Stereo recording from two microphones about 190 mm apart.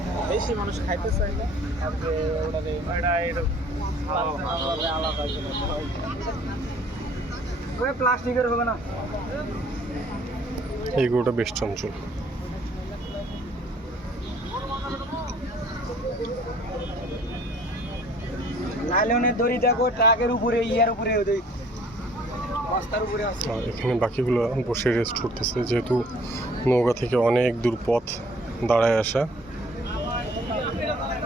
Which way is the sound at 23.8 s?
5° left (ahead or behind).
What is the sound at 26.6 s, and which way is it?
Speech, 15° left (ahead or behind).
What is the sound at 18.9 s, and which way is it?
Speech, 45° left (ahead or behind).